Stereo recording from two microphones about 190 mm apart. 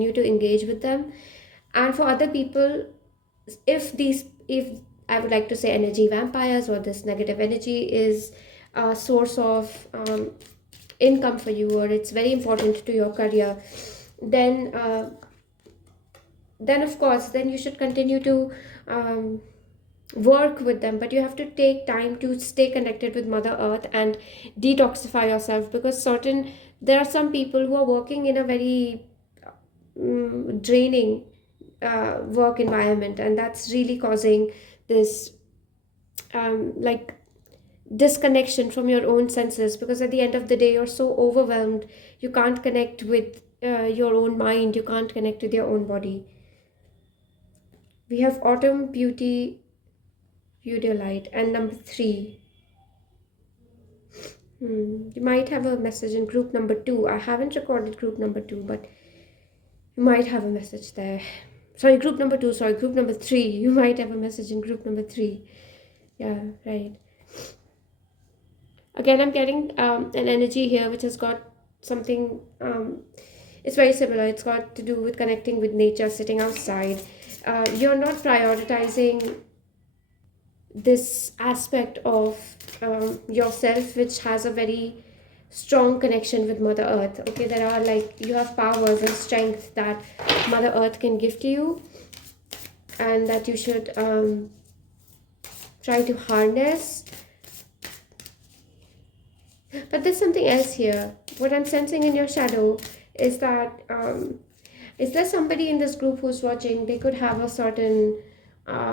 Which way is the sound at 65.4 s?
40° left (ahead or behind).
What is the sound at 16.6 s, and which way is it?
A woman's voice, 50° left (ahead or behind).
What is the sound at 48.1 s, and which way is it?
A woman's voice, 45° left (ahead or behind).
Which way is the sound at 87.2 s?
50° left (ahead or behind).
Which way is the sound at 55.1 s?
45° left (ahead or behind).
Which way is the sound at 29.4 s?
45° left (ahead or behind).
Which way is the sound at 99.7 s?
45° left (ahead or behind).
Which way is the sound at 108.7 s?
60° left (ahead or behind).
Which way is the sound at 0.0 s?
40° left (ahead or behind).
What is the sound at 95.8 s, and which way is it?
Speech, 45° left (ahead or behind).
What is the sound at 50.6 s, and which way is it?
A woman's voice, 45° left (ahead or behind).